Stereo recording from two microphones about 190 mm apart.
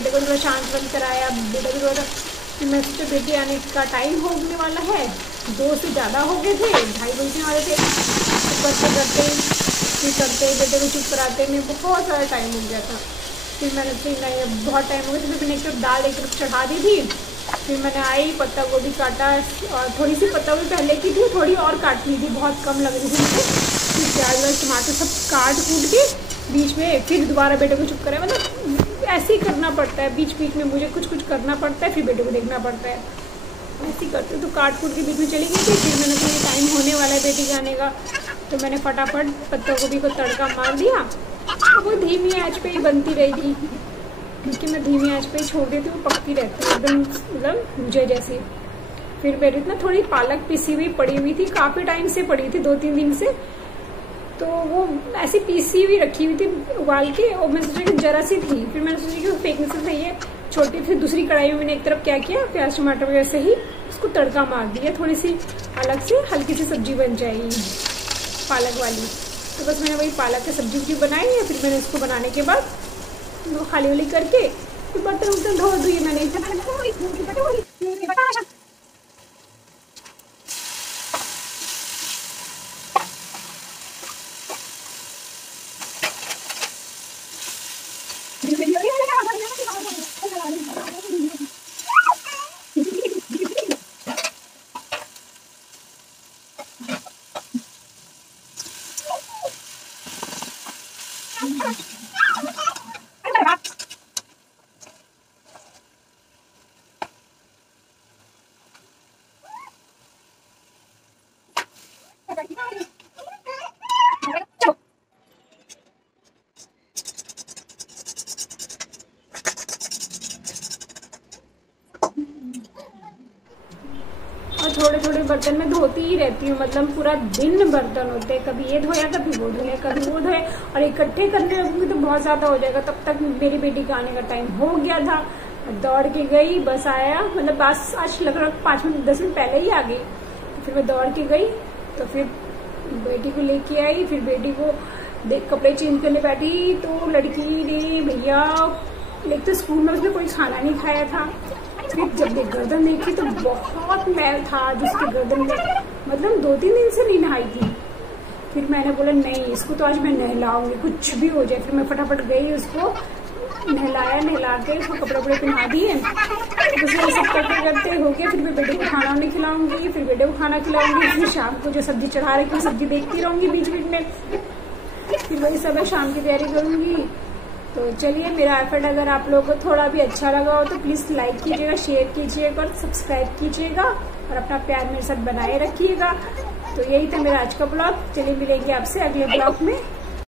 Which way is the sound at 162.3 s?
10° right (ahead or behind).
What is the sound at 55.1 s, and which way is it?
A woman's voice, 10° right (ahead or behind).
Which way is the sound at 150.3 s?
20° right (ahead or behind).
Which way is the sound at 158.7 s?
15° right (ahead or behind).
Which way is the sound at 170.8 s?
Centre (ahead or behind).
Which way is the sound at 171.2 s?
10° right (ahead or behind).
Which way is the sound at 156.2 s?
15° right (ahead or behind).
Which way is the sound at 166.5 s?
Centre (ahead or behind).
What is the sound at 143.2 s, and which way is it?
A woman's voice, 10° right (ahead or behind).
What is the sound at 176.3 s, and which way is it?
A woman's voice, centre (ahead or behind).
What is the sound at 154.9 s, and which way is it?
Speech, centre (ahead or behind).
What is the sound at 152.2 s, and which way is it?
Speech, centre (ahead or behind).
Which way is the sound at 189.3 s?
Centre (ahead or behind).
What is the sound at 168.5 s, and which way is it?
A woman's voice, centre (ahead or behind).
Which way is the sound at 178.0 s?
15° right (ahead or behind).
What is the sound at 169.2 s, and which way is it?
A woman's voice, 15° right (ahead or behind).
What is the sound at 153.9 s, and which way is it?
A woman's voice, 15° right (ahead or behind).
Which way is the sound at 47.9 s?
5° right (ahead or behind).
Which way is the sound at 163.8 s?
15° right (ahead or behind).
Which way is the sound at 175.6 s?
10° right (ahead or behind).